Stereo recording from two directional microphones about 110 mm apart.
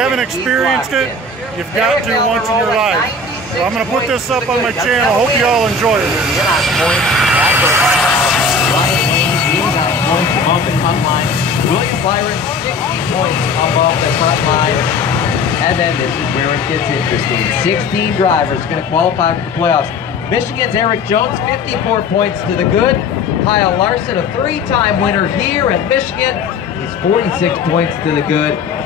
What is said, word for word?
haven't experienced it, you've got to once in your life. So I'm going to put this up on my channel. Hope you all enjoy it. William Byron, sixty points above the cut line. And then this is where it gets interesting. sixteen drivers going to qualify for the playoffs. Michigan's Eric Jones, fifty-four points to the good. Kyle Larson, a three-time winner here at Michigan. He's forty-six points to the good.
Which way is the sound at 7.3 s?
15° right (ahead or behind).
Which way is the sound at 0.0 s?
5° right (ahead or behind).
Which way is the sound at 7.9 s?
Centre (ahead or behind).